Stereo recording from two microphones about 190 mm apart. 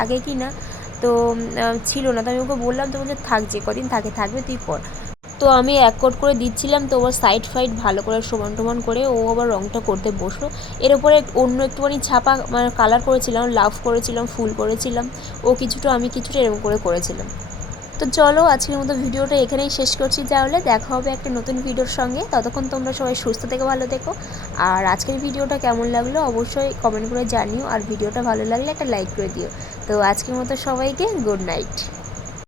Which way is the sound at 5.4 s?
25° left (ahead or behind).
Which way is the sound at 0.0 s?
15° left (ahead or behind).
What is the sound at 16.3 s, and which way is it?
A woman's voice, 25° left (ahead or behind).